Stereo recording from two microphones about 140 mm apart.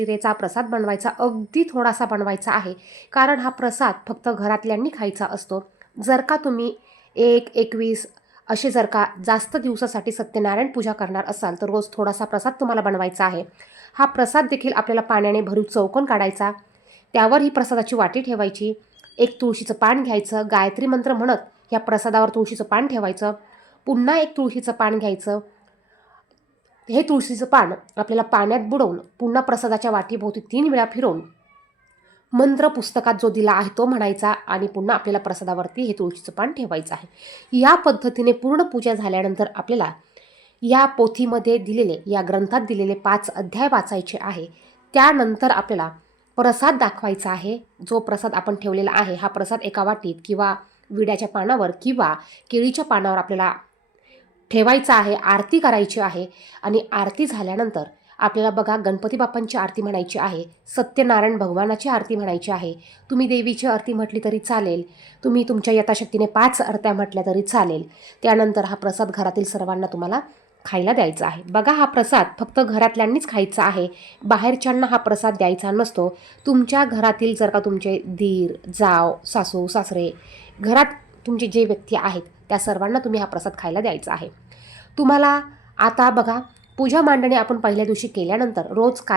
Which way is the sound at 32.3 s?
25° right (ahead or behind).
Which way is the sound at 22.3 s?
25° right (ahead or behind).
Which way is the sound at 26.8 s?
25° right (ahead or behind).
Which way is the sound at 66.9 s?
25° right (ahead or behind).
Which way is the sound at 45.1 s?
20° right (ahead or behind).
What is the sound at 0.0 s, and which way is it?
A woman's voice, 25° right (ahead or behind).